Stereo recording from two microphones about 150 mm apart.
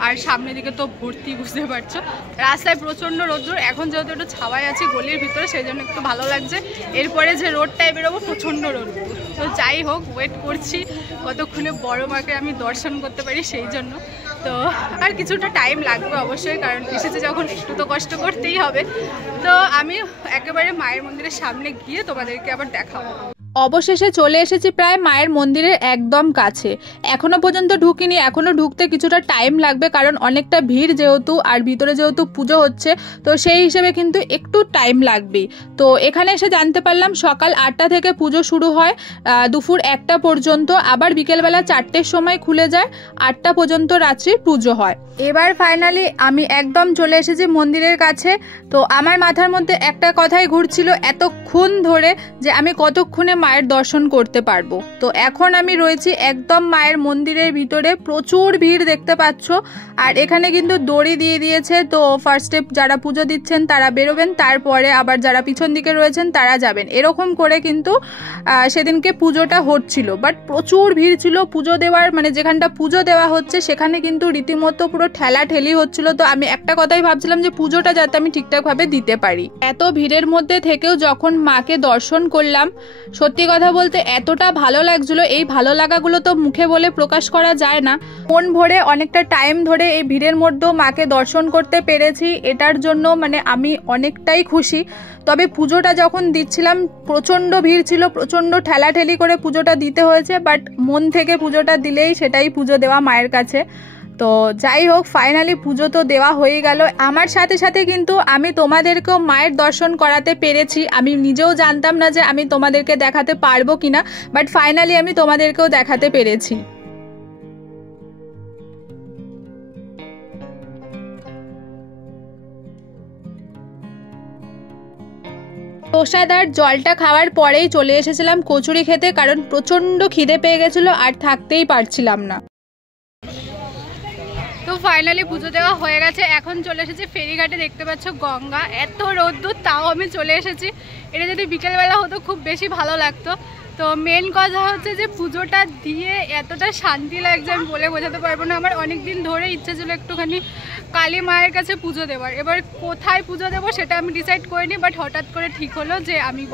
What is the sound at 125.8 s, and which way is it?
A woman's voice, 40° left (ahead or behind).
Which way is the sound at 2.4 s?
Centre (ahead or behind).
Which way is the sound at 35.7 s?
25° left (ahead or behind).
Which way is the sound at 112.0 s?
30° left (ahead or behind).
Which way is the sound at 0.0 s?
5° right (ahead or behind).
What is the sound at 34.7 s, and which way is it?
Speech, 40° left (ahead or behind).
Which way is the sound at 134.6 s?
Centre (ahead or behind).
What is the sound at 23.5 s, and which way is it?
Speech, 30° left (ahead or behind).